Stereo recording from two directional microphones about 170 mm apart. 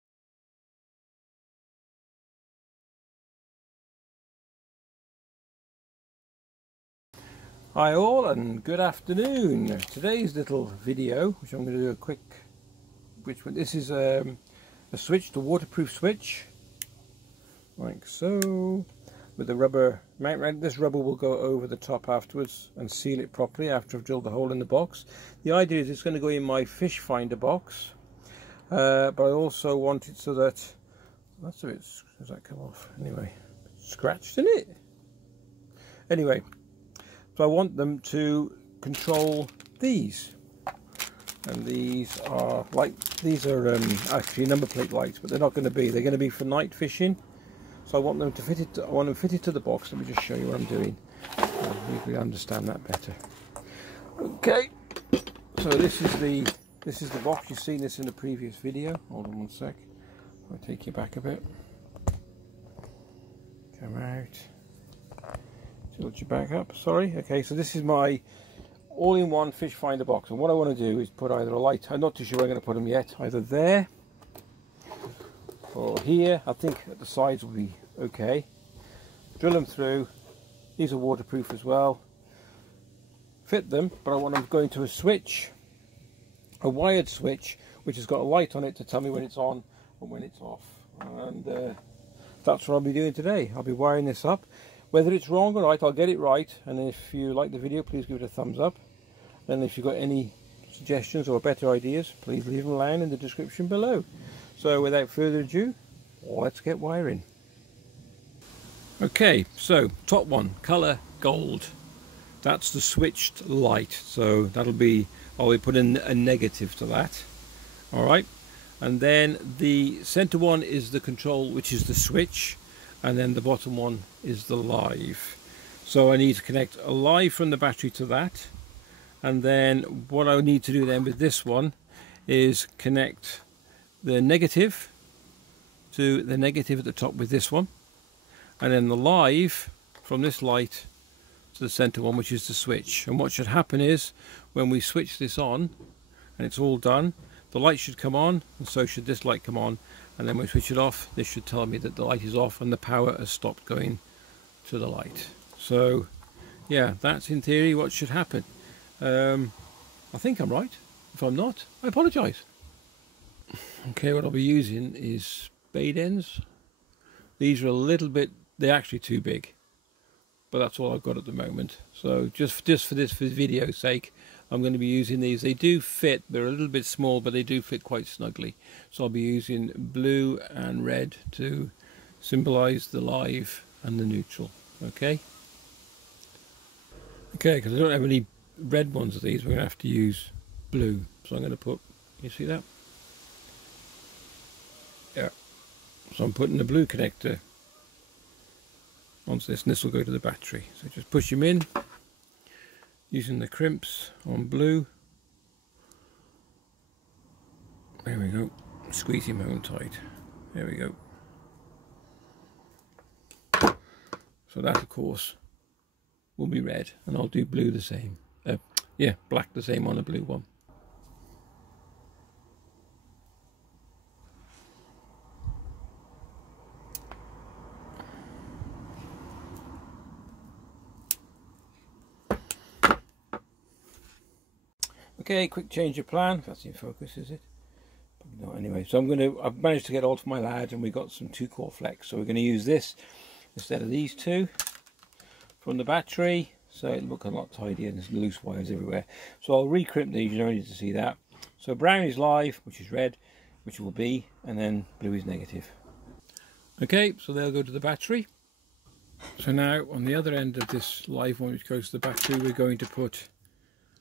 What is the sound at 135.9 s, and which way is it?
Speech, 90° right.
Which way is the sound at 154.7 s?
65° right (ahead or behind).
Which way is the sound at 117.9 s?
90° right.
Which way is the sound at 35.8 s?
15° right (ahead or behind).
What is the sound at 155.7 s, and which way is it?
Speech, 90° right.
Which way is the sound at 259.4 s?
90° right.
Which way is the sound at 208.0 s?
90° right.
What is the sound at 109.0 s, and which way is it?
Speech, 85° right.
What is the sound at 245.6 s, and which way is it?
Speech, centre (ahead or behind).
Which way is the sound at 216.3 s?
45° right (ahead or behind).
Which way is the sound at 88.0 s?
20° right (ahead or behind).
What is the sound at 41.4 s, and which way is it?
Speech, 15° right (ahead or behind).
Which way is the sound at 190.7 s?
50° right (ahead or behind).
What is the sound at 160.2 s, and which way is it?
Speech, 75° right (ahead or behind).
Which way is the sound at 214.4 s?
85° right.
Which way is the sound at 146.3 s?
80° right.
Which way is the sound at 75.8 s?
30° right (ahead or behind).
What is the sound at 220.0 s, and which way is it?
Speech, 50° right (ahead or behind).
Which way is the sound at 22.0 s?
20° right (ahead or behind).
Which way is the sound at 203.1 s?
75° right (ahead or behind).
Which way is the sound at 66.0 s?
10° right (ahead or behind).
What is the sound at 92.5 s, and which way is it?
Speech, 20° right (ahead or behind).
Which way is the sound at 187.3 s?
50° right (ahead or behind).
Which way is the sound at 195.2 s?
55° right (ahead or behind).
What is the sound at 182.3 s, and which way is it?
Speech, 75° right (ahead or behind).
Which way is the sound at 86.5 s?
20° right (ahead or behind).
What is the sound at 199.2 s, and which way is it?
Speech, 70° right (ahead or behind).